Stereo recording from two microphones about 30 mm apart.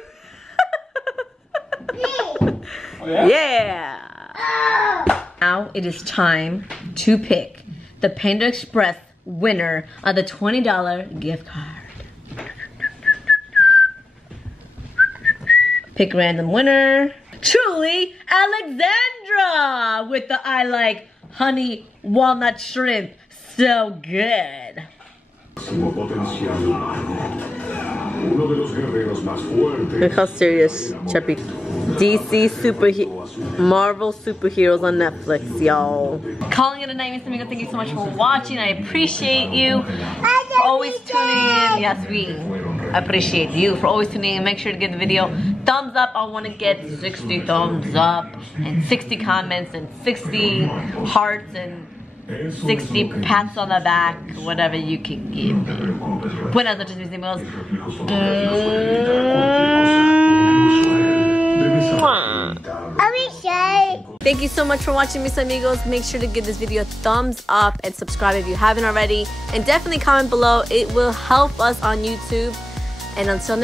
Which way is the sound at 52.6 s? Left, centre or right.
Left.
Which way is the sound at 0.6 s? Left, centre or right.
Centre.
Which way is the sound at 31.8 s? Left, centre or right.
Centre.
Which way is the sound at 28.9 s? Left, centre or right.
Left.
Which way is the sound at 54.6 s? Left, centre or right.
Centre.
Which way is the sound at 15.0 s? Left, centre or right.
Centre.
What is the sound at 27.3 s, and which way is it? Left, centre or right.
Roaring cats, left.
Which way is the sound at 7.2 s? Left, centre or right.
Left.